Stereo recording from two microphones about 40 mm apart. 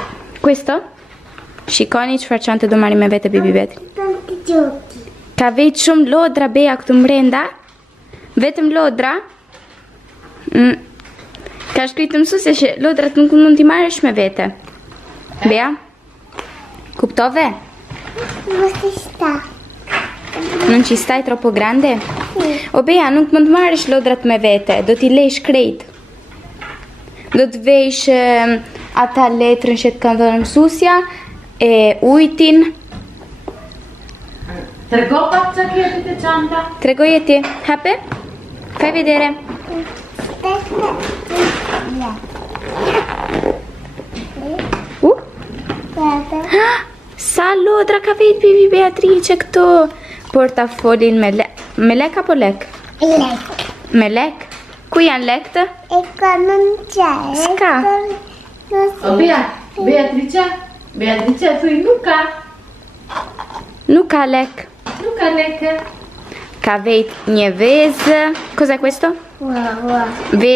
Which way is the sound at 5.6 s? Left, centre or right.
Centre.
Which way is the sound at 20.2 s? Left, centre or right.
Right.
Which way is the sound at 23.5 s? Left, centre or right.
Centre.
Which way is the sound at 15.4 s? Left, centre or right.
Right.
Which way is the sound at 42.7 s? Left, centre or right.
Centre.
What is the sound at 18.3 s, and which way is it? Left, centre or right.
A child's voice, centre.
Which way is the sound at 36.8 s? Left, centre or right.
Centre.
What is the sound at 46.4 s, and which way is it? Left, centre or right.
Speech, centre.